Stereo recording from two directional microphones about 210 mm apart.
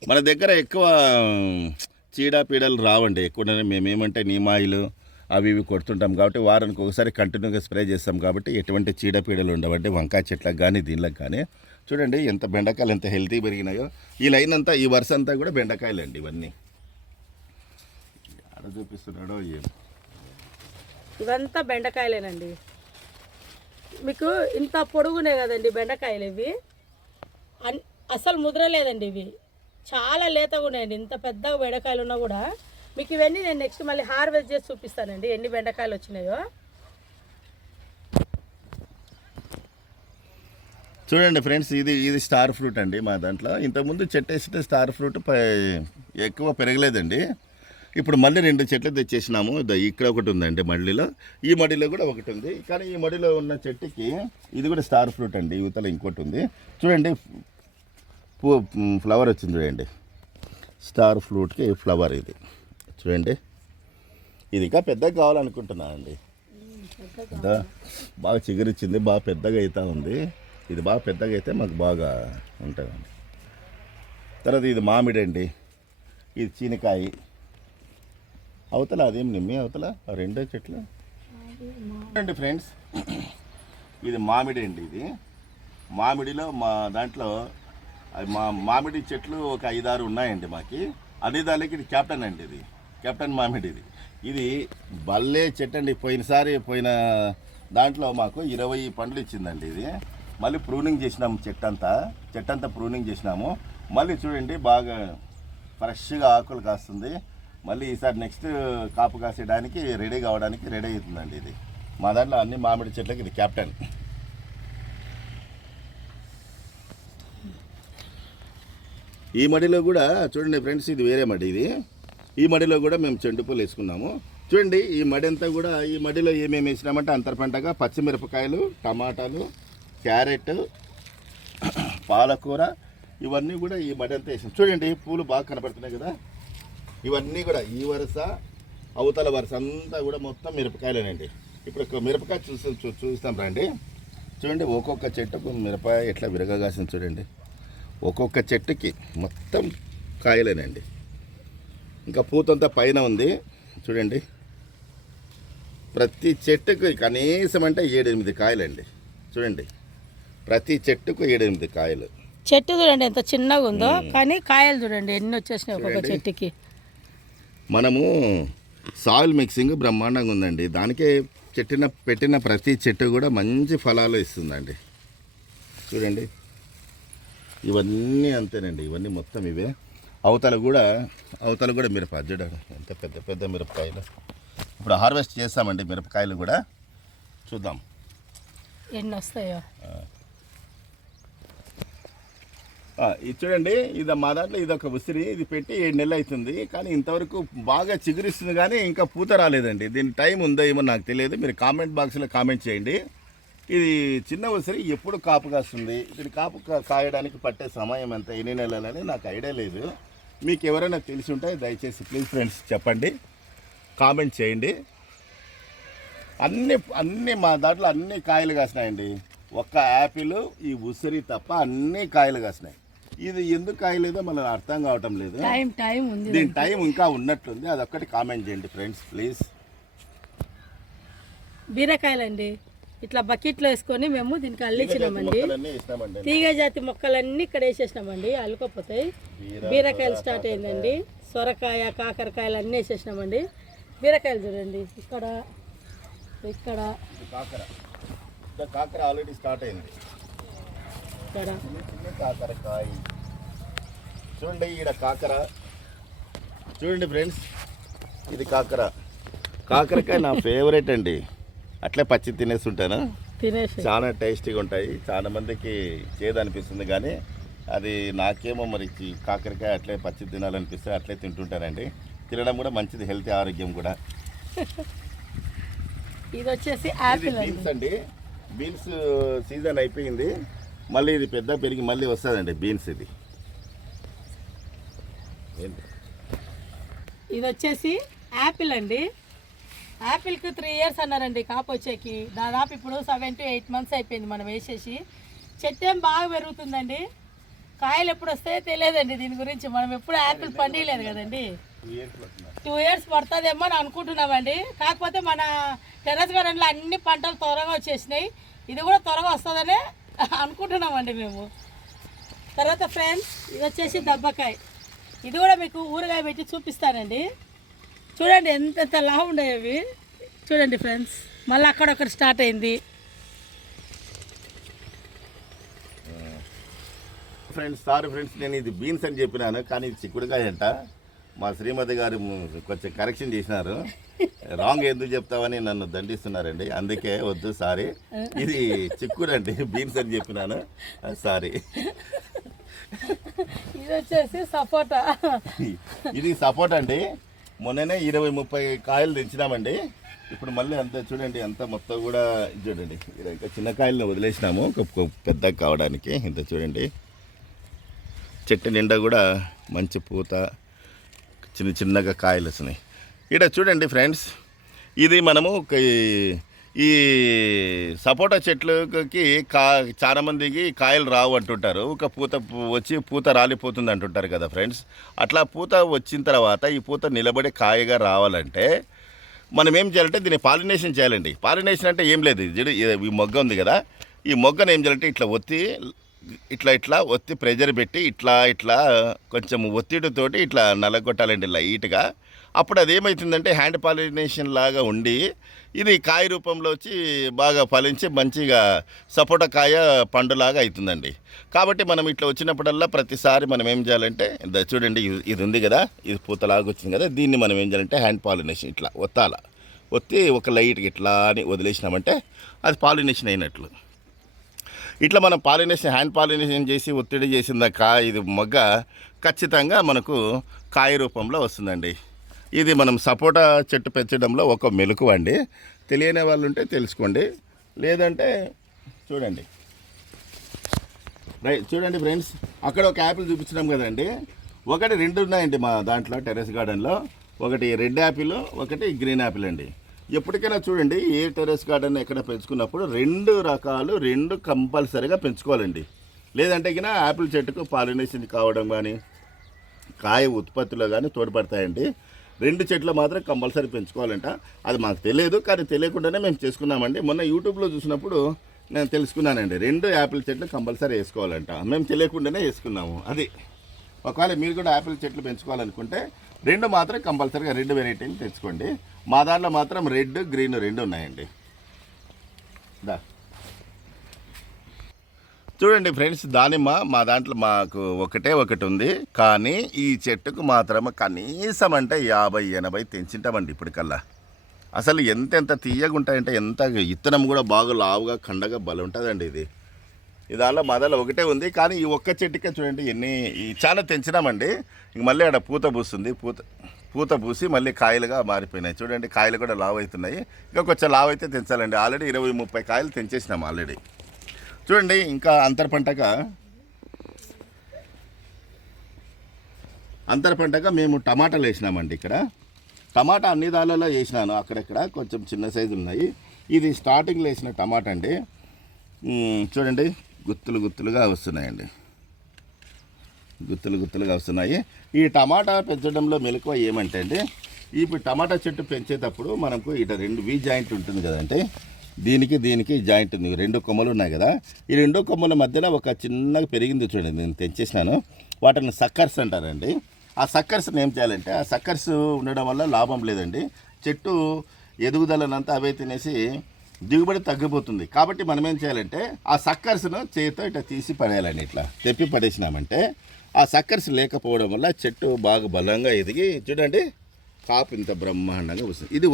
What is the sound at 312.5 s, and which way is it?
Speech, 25° left (ahead or behind).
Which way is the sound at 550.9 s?
25° left (ahead or behind).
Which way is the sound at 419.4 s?
30° left (ahead or behind).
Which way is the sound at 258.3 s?
15° right (ahead or behind).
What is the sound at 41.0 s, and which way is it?
Speech, 45° left (ahead or behind).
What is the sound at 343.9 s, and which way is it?
Speech, 5° right (ahead or behind).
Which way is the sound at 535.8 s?
35° left (ahead or behind).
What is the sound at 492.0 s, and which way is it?
Speech, 40° left (ahead or behind).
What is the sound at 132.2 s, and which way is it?
Speech, 10° left (ahead or behind).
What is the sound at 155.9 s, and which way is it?
Speech, 55° left (ahead or behind).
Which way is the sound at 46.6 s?
55° left (ahead or behind).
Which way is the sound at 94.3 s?
30° right (ahead or behind).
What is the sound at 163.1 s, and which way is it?
Speech, 25° left (ahead or behind).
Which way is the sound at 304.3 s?
Centre (ahead or behind).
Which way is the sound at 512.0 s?
35° left (ahead or behind).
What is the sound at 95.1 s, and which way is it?
A man's voice, 45° right (ahead or behind).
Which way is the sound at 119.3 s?
55° left (ahead or behind).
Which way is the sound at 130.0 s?
40° left (ahead or behind).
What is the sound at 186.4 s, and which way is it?
Speech, 20° left (ahead or behind).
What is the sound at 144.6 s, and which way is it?
A man's voice, 20° left (ahead or behind).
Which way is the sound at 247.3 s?
Centre (ahead or behind).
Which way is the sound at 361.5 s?
30° left (ahead or behind).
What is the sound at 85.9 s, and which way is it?
Speech, 5° right (ahead or behind).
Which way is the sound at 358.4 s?
30° left (ahead or behind).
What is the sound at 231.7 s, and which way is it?
Speech, 35° right (ahead or behind).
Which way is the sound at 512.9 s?
30° left (ahead or behind).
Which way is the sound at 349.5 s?
25° left (ahead or behind).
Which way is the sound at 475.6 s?
25° left (ahead or behind).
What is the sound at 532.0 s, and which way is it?
Speech, 40° left (ahead or behind).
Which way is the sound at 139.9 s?
20° left (ahead or behind).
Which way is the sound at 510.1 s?
70° left (ahead or behind).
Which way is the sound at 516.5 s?
35° left (ahead or behind).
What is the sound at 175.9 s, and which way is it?
Speech, 55° left (ahead or behind).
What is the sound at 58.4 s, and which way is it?
Speech, 20° right (ahead or behind).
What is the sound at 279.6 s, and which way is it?
A man's voice, 5° right (ahead or behind).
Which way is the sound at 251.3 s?
30° right (ahead or behind).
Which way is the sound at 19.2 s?
55° left (ahead or behind).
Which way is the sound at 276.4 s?
5° right (ahead or behind).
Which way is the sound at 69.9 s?
45° right (ahead or behind).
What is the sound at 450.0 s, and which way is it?
A man's voice, 10° left (ahead or behind).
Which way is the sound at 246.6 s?
20° right (ahead or behind).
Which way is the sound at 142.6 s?
45° left (ahead or behind).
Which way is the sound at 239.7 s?
40° right (ahead or behind).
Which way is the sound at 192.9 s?
40° left (ahead or behind).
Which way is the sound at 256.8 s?
45° right (ahead or behind).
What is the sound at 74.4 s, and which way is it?
A man's voice, 55° right (ahead or behind).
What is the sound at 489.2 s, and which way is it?
Speech, 15° left (ahead or behind).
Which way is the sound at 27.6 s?
30° left (ahead or behind).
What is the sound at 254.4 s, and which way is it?
Speech, 25° right (ahead or behind).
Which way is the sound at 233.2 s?
45° right (ahead or behind).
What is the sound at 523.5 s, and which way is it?
Speech, 50° left (ahead or behind).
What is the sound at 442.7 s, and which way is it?
A man's voice, 15° left (ahead or behind).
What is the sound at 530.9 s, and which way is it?
A man's voice, 20° left (ahead or behind).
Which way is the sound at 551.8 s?
40° left (ahead or behind).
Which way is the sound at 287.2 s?
25° left (ahead or behind).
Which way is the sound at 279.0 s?
15° left (ahead or behind).